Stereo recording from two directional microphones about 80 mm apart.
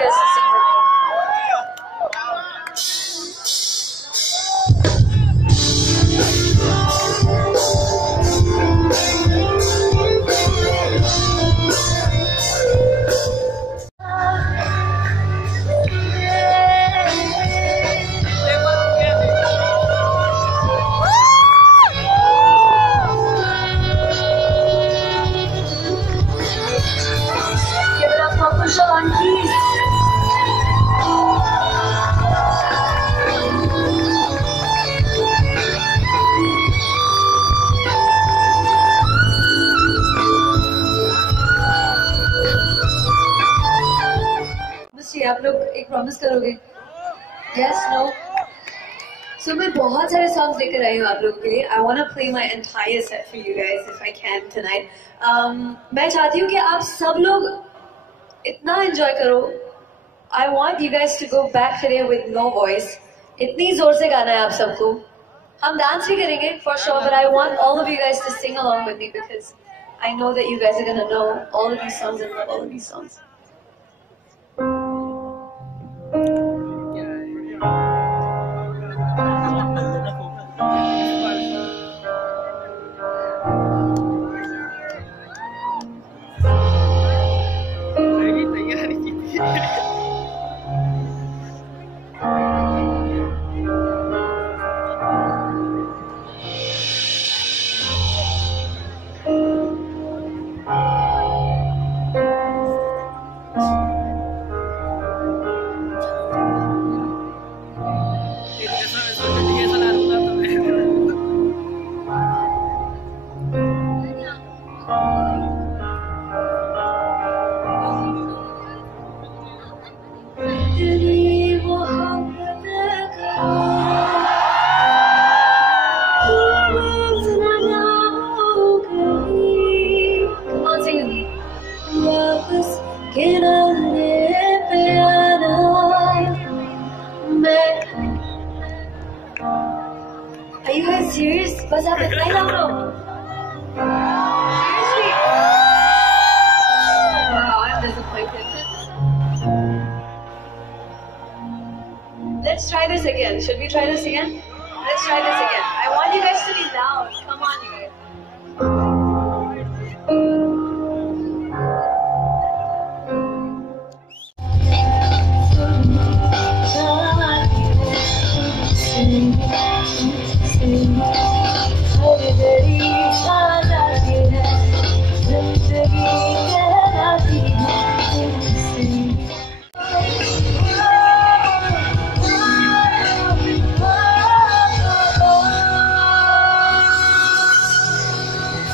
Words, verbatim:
आप लोग एक प्रॉमिस करोगे? यस? नो? सो मैं बहुत सारे सॉन्ग्स लेकर आई हूँ आप लोगों के लिए. I want to play my entire set for you guys if I can tonight. मैं चाहती हूँ कि आप सब लोग इतना एंजॉय करो. I want you guys to go back today with no voice. इतनी जोर से गाना है आप सबको. हम डांस भी करेंगे for sure, but I want all of you guys to sing along with me because I know that you guys are gonna know all of these songs and love all of these songs. Are you guys serious? What's up? I don't know. Seriously? Wow, I'm disappointed. Let's try this again. Should we try this again? Let's try this again. I want you guys to be loud. Come on, you guys.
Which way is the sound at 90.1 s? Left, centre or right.
Right.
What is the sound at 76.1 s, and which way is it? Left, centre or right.
Music, right.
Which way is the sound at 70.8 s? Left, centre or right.
Right.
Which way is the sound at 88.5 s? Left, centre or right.
Centre.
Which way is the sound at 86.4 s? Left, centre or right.
Right.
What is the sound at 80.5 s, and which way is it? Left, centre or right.
Music, right.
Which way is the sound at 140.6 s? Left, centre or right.
Right.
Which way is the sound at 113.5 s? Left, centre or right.
Right.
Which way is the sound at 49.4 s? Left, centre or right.
Right.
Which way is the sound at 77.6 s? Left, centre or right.
Right.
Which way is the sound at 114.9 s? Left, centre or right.
Right.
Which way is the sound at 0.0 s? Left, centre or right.
Centre.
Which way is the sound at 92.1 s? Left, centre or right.
Right.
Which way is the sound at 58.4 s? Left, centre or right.
Right.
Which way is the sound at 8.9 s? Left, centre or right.
Right.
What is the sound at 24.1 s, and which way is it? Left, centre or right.
Music, centre.